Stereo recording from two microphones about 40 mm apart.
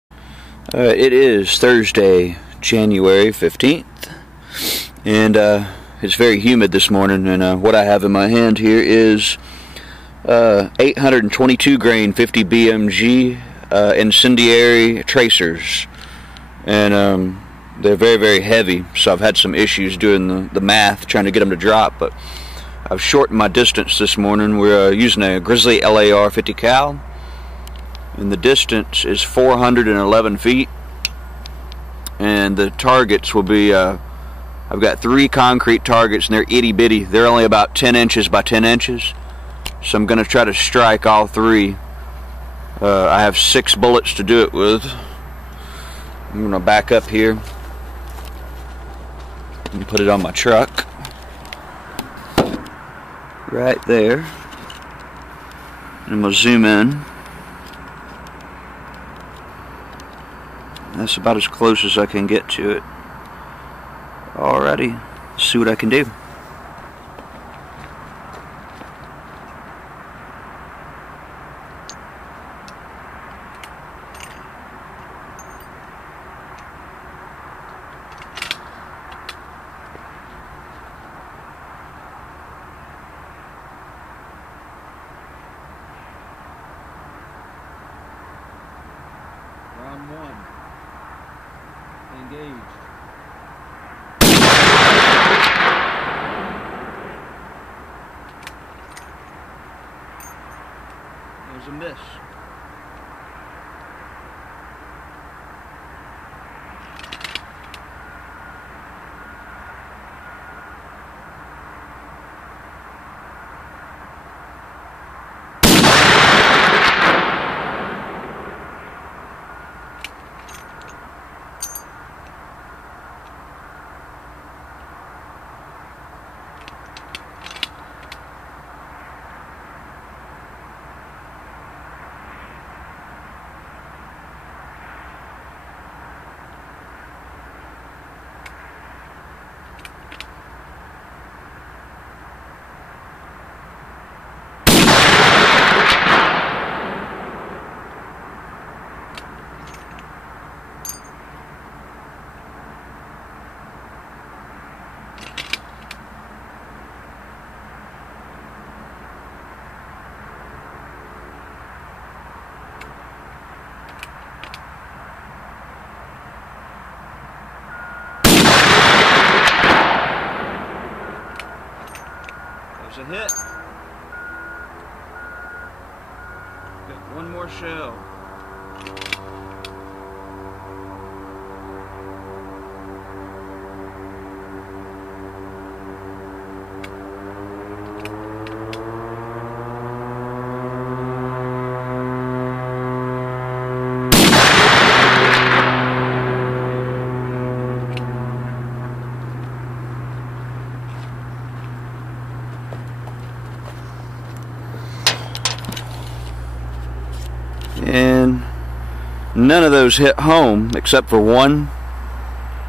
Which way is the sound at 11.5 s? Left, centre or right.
Right.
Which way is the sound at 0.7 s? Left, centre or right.
Right.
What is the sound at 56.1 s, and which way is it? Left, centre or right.
Speech, centre.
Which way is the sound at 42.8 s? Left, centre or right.
Centre.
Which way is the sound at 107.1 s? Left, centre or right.
Centre.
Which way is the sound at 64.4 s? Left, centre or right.
Centre.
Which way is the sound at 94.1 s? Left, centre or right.
Centre.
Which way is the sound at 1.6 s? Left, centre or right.
Centre.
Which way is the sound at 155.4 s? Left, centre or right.
Centre.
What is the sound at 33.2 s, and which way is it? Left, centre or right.
Speech, right.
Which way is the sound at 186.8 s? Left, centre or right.
Centre.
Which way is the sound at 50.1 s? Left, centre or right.
Centre.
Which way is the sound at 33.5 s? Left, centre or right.
Centre.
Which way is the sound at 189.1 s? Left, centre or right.
Centre.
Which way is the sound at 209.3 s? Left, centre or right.
Centre.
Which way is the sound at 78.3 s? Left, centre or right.
Centre.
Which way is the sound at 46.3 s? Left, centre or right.
Centre.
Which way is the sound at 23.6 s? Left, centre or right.
Right.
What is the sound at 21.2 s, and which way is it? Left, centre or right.
Speech, centre.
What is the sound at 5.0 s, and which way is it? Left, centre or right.
Speech, centre.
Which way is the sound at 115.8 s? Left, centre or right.
Centre.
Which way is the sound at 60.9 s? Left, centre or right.
Right.